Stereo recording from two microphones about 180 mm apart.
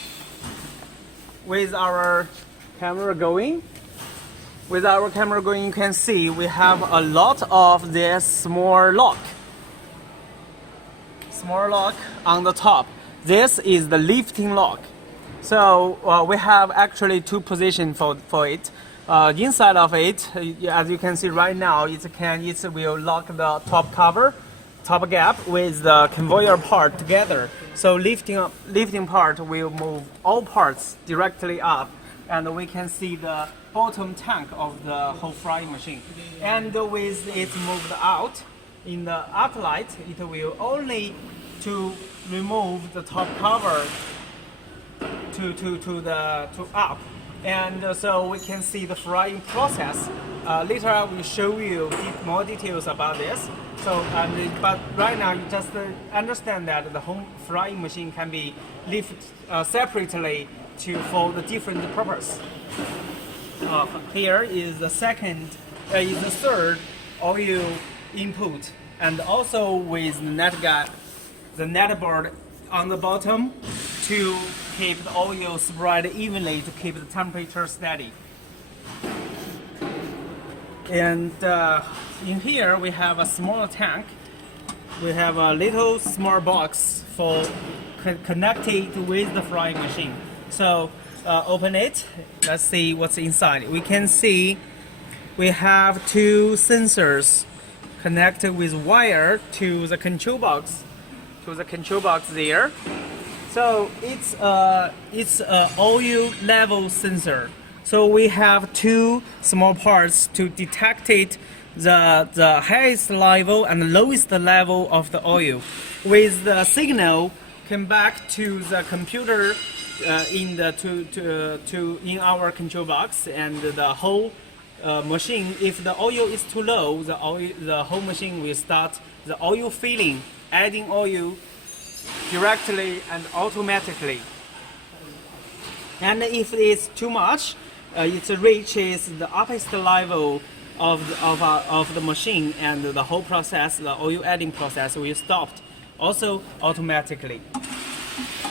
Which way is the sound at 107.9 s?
55° left (ahead or behind).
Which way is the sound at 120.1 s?
45° left (ahead or behind).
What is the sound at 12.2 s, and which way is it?
Speech, 25° right (ahead or behind).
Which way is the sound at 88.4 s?
45° left (ahead or behind).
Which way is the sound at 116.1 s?
65° left (ahead or behind).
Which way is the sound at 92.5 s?
60° left (ahead or behind).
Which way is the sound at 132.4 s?
5° left (ahead or behind).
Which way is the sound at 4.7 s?
10° right (ahead or behind).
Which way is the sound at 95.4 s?
70° left (ahead or behind).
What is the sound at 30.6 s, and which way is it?
Speech, centre (ahead or behind).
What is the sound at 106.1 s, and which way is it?
Speech, 50° left (ahead or behind).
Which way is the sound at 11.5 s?
10° right (ahead or behind).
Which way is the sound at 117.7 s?
60° left (ahead or behind).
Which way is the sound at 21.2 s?
15° right (ahead or behind).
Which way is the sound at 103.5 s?
10° left (ahead or behind).